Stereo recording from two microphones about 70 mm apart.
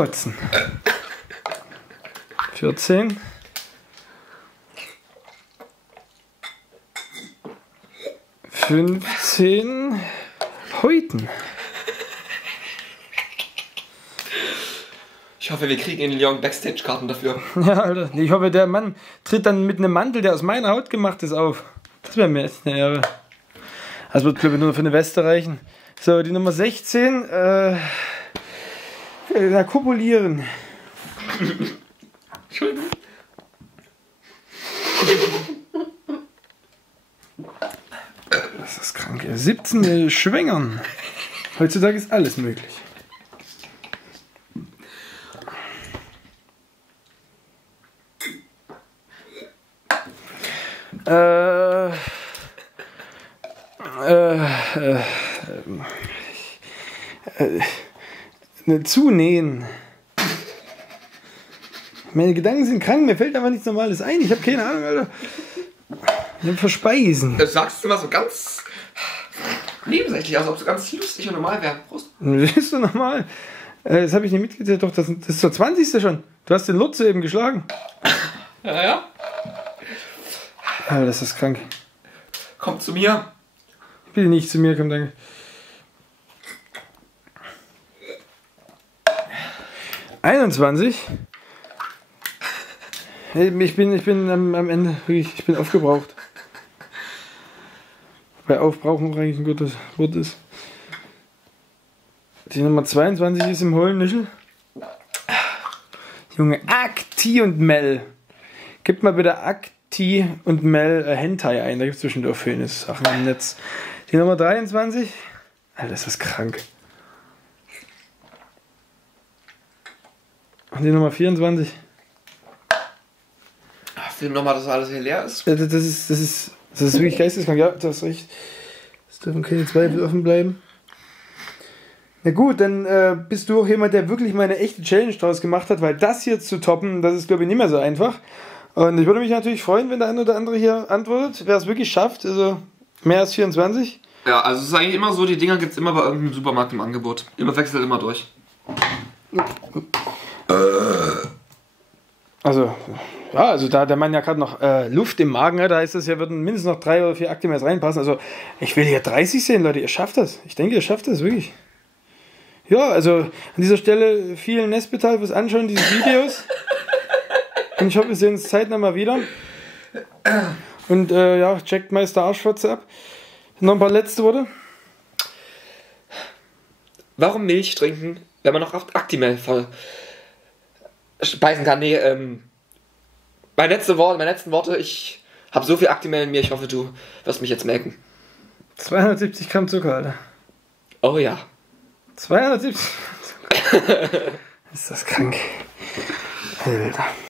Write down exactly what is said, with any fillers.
Kotzen. vierzehn. fünfzehn. Häuten. Ich hoffe, wir kriegen in Lyon Backstage-Karten dafür. Ja, Alter. Ich hoffe, der Mann tritt dann mit einem Mantel, der aus meiner Haut gemacht ist, auf. Das wäre mir jetzt eine Ehre. Das wird, glaube ich, nur für eine Weste reichen. So, die Nummer sechzehn. Äh, na, kopulieren. Entschuldigung. Das ist krank. siebzehn. Schwängern. Heutzutage ist alles möglich. Äh, äh, äh, äh, zunähen. Meine Gedanken sind krank, mir fällt aber nichts Normales ein. Ich habe keine Ahnung, Alter. Verspeisen. Das sagst du immer so ganz nebensächlich, als ob es ganz lustig und normal wäre. Prost. Das ist so normal. Äh, das habe ich nicht mitgezählt. Doch, das, das ist der zwanzigste schon. Du hast den Lutze eben geschlagen. Ja, ja. Ah, das ist krank. Kommt zu mir. Bitte nicht zu mir, komm, danke. einundzwanzig. Ich bin, ich bin am, am Ende, wirklich, ich bin aufgebraucht. Bei Aufbrauchen auch eigentlich ein gutes Wort ist. Die Nummer zweiundzwanzig ist im Hohlnischel. Junge, Akti und Mel. Gib mal bitte Akti und Mel äh, Hentai ein. Da gibt es bestimmt auch schöne Sachen im Netz. Die Nummer dreiundzwanzig. Alter, ist das krank. Und die Nummer vierundzwanzig. Ach, für nochmal, dass alles hier leer ist? Das ist, das ist, das ist wirklich geisteskrank. Ja, du hast recht. Es dürfen keine Zweifel offen bleiben. Na gut, dann äh, bist du auch jemand, der wirklich mal eine echte Challenge draus gemacht hat, weil das hier zu toppen, das ist, glaube ich, nicht mehr so einfach. Und ich würde mich natürlich freuen, wenn der eine oder andere hier antwortet, wer es wirklich schafft. Also mehr als vierundzwanzig. Ja, also es ist eigentlich immer so, die Dinger gibt es immer bei irgendeinem Supermarkt im Angebot. Immer wechselt immer durch. Also, ja, also da der Mann ja gerade noch äh, Luft im Magen hat, da heißt das ja, würden mindestens noch drei oder vier Akte mehr reinpassen. Also ich will hier dreißig sehen, Leute, ihr schafft das. Ich denke, ihr schafft das wirklich. Ja, also an dieser Stelle vielen Nestbetal fürs Anschauen dieses Videos. Und ich hoffe, wir sehen uns zeitnah mal wieder. Und äh, ja, checkt Meister Arschfotze ab. Noch ein paar letzte Worte. Warum Milch trinken, wenn man noch Actimel voll speisen kann? Nee, ähm, meine letzte Worte, meine letzten Worte, ich habe so viel Actimel in mir, ich hoffe, du wirst mich jetzt merken. zweihundertsiebzig Gramm Zucker, Alter. Oh ja. zweihundertsiebzig Gramm Zucker. Ist das krank. Alter.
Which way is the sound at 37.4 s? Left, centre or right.
Centre.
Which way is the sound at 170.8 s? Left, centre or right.
Centre.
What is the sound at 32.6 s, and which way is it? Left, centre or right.
Speech, centre.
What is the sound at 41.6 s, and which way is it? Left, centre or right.
Speech, centre.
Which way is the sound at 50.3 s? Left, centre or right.
Left.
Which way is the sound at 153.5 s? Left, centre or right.
Centre.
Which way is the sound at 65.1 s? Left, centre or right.
Centre.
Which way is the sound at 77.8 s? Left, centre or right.
Centre.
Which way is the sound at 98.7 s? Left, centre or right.
Centre.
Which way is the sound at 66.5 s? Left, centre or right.
Centre.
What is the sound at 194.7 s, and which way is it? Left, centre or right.
Speech, left.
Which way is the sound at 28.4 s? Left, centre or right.
Centre.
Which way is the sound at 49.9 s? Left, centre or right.
Centre.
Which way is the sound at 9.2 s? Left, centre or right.
Left.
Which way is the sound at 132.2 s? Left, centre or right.
Centre.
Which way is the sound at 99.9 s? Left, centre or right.
Centre.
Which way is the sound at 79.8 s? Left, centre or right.
Centre.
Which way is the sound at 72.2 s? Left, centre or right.
Left.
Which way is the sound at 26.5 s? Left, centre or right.
Centre.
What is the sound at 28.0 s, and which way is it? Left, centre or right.
Gasp, centre.